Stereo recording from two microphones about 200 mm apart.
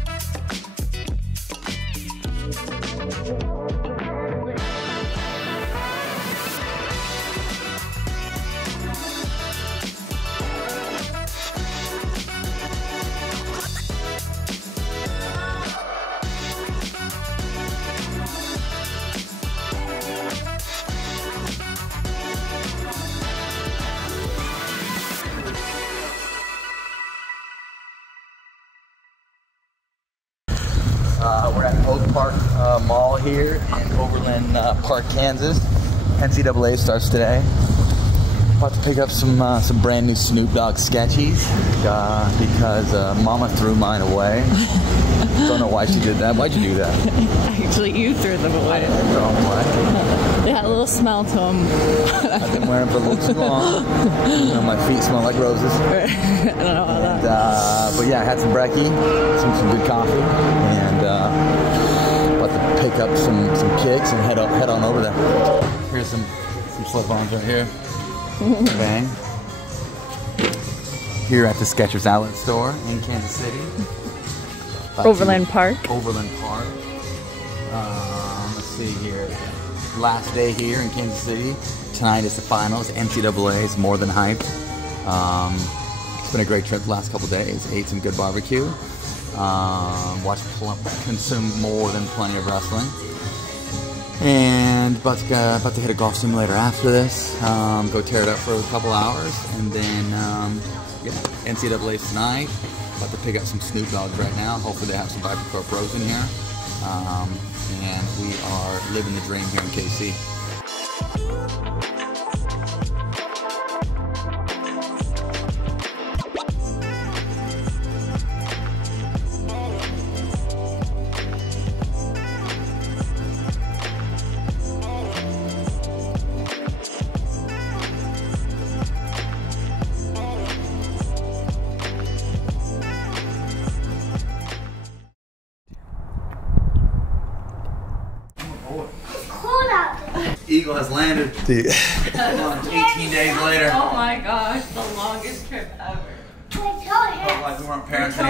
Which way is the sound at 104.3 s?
25° left (ahead or behind).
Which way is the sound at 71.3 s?
15° left (ahead or behind).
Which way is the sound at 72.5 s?
20° left (ahead or behind).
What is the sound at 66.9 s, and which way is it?
Speech, 35° left (ahead or behind).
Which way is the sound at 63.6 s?
20° left (ahead or behind).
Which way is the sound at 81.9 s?
25° left (ahead or behind).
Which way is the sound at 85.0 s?
15° left (ahead or behind).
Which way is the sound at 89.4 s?
15° left (ahead or behind).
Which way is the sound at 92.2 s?
25° left (ahead or behind).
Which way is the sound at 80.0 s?
25° left (ahead or behind).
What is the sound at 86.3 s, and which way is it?
Speech, 30° left (ahead or behind).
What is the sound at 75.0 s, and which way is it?
Speech, 10° left (ahead or behind).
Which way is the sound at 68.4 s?
15° left (ahead or behind).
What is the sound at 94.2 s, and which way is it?
Speech, 20° left (ahead or behind).